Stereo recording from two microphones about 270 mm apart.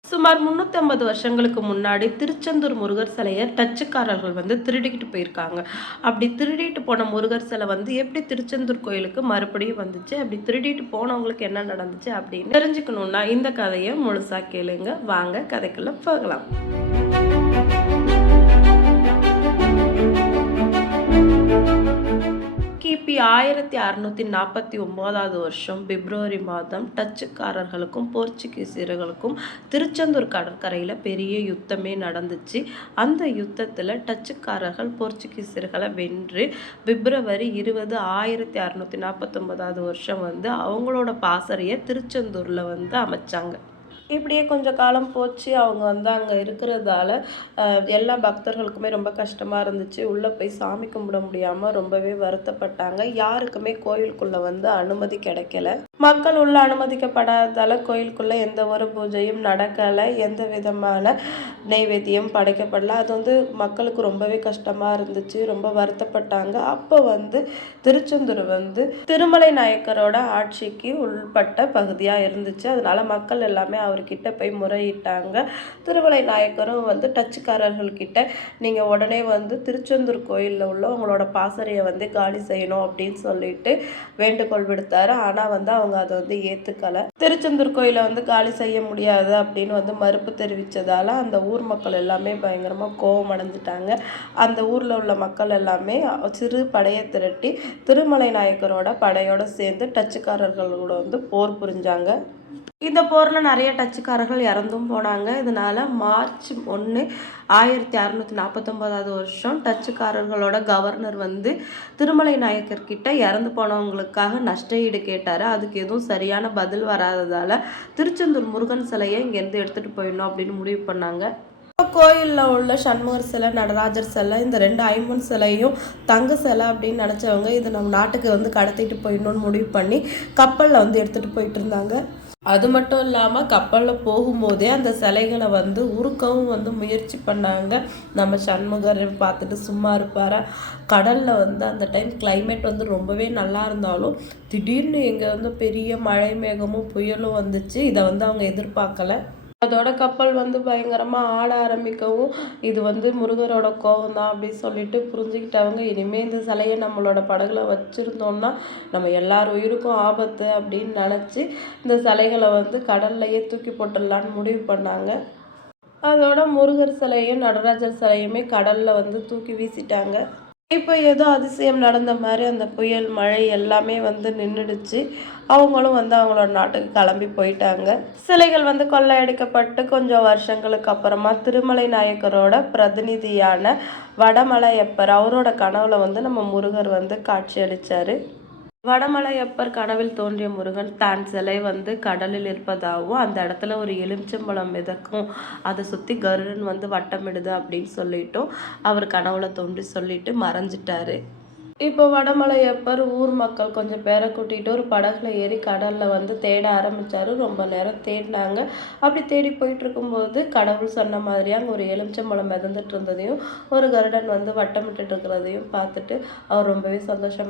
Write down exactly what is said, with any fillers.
சுமார் முந்நூற்றி ஐம்பது வருஷங்களுக்கு முன்னாடி திருச்செந்தூர் முருகர் சிலையை டச்சுக்காரர்கள் வந்து திருடிக்கிட்டு போயிருக்காங்க. அப்படி திருடிட்டு போன முருகர் சிலை வந்து எப்படி திருச்செந்தூர் கோயிலுக்கு மறுபடியும் வந்துச்சு, அப்படி திருடிட்டு போனவங்களுக்கு என்ன நடந்துச்சு அப்படின்னு தெரிஞ்சுக்கணுன்னா இந்த கதையை முழுசாக கேளுங்க. வாங்க கதைக்குள்ள போகலாம். கிபி ஆயிரத்தி அறுநூற்றி நாற்பத்தி ஒம்போதாவது வருஷம் பிப்ரவரி மாதம் டச்சுக்காரர்களுக்கும் போர்ச்சுகீசியர்களுக்கும் திருச்செந்தூர் கடற்கரையில் பெரிய யுத்தமே நடந்துச்சு. அந்த யுத்தத்தில் டச்சுக்காரர்கள் போர்ச்சுகீசியர்களை வென்று பிப்ரவரி இருபது ஆயிரத்தி அறுநூற்றி நாற்பத்தொம்போதாவது வருஷம் வந்து அவங்களோட பாசறையை திருச்செந்தூரில் வந்து அமைச்சாங்க. இப்படியே கொஞ்சம் காலம் போச்சு. அவங்க வந்து அங்கே இருக்கிறதால எல்லா பக்தர்களுக்குமே ரொம்ப கஷ்டமாக இருந்துச்சு. உள்ளே போய் சாமி கும்பிட முடியாமல் ரொம்பவே வருத்தப்பட்டாங்க. யாருக்குமே கோயிலுக்குள்ளே வந்து அனுமதி கிடைக்கல. மக்கள் உள்ள அனுமதிக்கப்படாததால் கோயிலுக்குள்ளே எந்த ஒரு பூஜையும் நடக்கலை, எந்த விதமான நைவேத்தியம் படைக்கப்படல. அது வந்து மக்களுக்கு ரொம்பவே கஷ்டமாக இருந்துச்சு, ரொம்ப வருத்தப்பட்டாங்க. அப்போ வந்து திருச்செந்தூர் வந்து திருமலை நாயக்கரோட ஆட்சிக்கு உள்பட்ட பகுதியாக இருந்துச்சு. அதனால மக்கள் எல்லாமே அவர் கிட்ட போய் முறையிட்டாங்க. திருமலை நாயக்கரும் வந்து டச்சுக்காரர்கள்கிட்ட நீங்கள் உடனே வந்து திருச்செந்தூர் கோயிலில் உள்ள உங்களோட பாசறையை வந்து காலி செய்யணும் அப்படின்னு சொல்லிட்டு வேண்டுகோள் விடுத்தாரு. ஆனால் வந்து அவங்க அதை வந்து ஏற்றுக்கலை. திருச்செந்தூர் கோயிலை வந்து காலி செய்ய முடியாது அப்படின்னு வந்து மறுப்பு தெரிவித்ததால் அந்த ஊர் மக்கள் எல்லாமே பயங்கரமாக கோபம் அடைஞ்சிட்டாங்க. அந்த ஊரில் உள்ள மக்கள் எல்லாமே சிறு படையை திரட்டி திருமலை நாயக்கரோட படையோடு சேர்ந்து டச்சுக்காரர்களோட வந்து போர் புரிஞ்சாங்க. இந்த போரில் நிறைய டச்சுக்காரர்கள் இறந்தும் போனாங்க. இதனால் மார்ச் ஒன்று ஆயிரத்தி அறுநூற்றி நாற்பத்தொம்போதாவது வருஷம் டச்சுக்காரர்களோட கவர்னர் வந்து திருமலை நாயக்கர்கிட்ட இறந்து போனவங்களுக்காக நஷ்ட ஈடு கேட்டார். அதுக்கு எதுவும் சரியான பதில் வராததால் திருச்செந்தூர் முருகன் சிலையை இங்கேருந்து எடுத்துகிட்டு போயிடணும் அப்படின்னு முடிவு பண்ணாங்க. கோயிலில் உள்ள சண்முகர் சிலை, நடராஜர் சிலை, இந்த ரெண்டு ஐம்பொன் சிலையும் தங்க சிலை அப்படின்னு நினச்சவங்க இது நம்ம நாட்டுக்கு வந்து கடத்திட்டு போயிடணும்னு முடிவு பண்ணி கப்பலில் வந்து எடுத்துகிட்டு போயிட்டு இருந்தாங்க. அது மட்டும் இல்லாமல் கப்பலில் போகும்போதே அந்த சிலைகளை வந்து உருக்கவும் வந்து முயற்சி பண்ணாங்க. நம்ம சண்முகர் பார்த்துட்டு சும்மா இருப்பார். கடலில் வந்து அந்த டைம் கிளைமேட் வந்து ரொம்பவே நல்லா இருந்தாலும் திடீர்னு எங்கே வந்து பெரிய மழை மேகமும் புயலும் வந்துச்சு. இதை வந்து அவங்க எதிர்பார்க்கலை. அதோட கப்பல் வந்து பயங்கரமாக ஆட ஆரம்பிக்கவும் இது வந்து முருகரோட கோவம் தான் அப்படின்னு சொல்லிட்டு புரிஞ்சுக்கிட்டவங்க இனிமேல் இந்த சிலையை நம்மளோட படகுல வச்சுருந்தோம்னா நம்ம எல்லார் உயிருக்கும் ஆபத்து அப்படின்னு நினச்சி இந்த சிலைகளை வந்து கடல்லையே தூக்கி போட்டுடலான்னு முடிவு பண்ணாங்க. அதோட முருகர் சிலையும் நடராஜர் சிலையுமே கடலில் வந்து தூக்கி வீசிட்டாங்க. இப்போ ஏதோ அதிசயம் நடந்த மாதிரி அந்த புயல் மழை எல்லாமே வந்து நின்றுடுச்சு. அவங்களும் வந்து அவங்களோட நாட்டுக்கு கிளம்பி போயிட்டாங்க. சிலைகள் வந்து கொள்ளையடிக்கப்பட்டு கொஞ்சம் வருஷங்களுக்கு அப்புறமா திருமலை நாயக்கரோட பிரதிநிதியான வடமலையப்பர் அவரோட கனவுல வந்து நம்ம முருகர் வந்து காட்சி அளித்தார். வடமலையப்பர் கனவில் தோன்றிய முருகன் தான் சிலை வந்து கடலில் இருப்பதாகவும் அந்த இடத்துல ஒரு எலுமிச்சம்பழம் மிதக்கும், அதை சுற்றி கருடன் வந்து வட்டமிடுது அப்படின்னு சொல்லிட்டும் அவர் கனவுல தோன்றி சொல்லிட்டு மறைஞ்சிட்டாரு. இப்போ வடமலையப்பர் ஊர் மக்கள் கொஞ்சம் பேரை கூட்டிகிட்டு ஒரு படகுல ஏறி கடலில் வந்து தேட ஆரம்பித்தார். ரொம்ப நேரம் தேடினாங்க. அப்படி தேடி போயிட்டு இருக்கும்போது கடவுள் சொன்ன மாதிரியே அங்கே ஒரு எலுமிச்சம்பழம் மிதந்துட்டு இருந்ததையும் ஒரு கருடன் வந்து வட்டமிட்டு இருக்கிறதையும் பார்த்துட்டு அவர் ரொம்பவே சந்தோஷம்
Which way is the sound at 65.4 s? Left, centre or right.
Centre.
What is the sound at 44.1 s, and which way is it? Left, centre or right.
Speech, centre.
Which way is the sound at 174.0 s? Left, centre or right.
Centre.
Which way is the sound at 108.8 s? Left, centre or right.
Centre.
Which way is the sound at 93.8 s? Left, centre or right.
Centre.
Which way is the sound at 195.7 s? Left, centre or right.
Centre.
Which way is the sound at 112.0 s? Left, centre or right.
Centre.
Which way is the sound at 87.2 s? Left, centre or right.
Centre.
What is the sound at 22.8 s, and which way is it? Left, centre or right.
A woman's voice, centre.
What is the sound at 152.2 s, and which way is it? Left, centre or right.
A woman's voice, centre.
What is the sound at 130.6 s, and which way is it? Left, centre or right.
Speech, centre.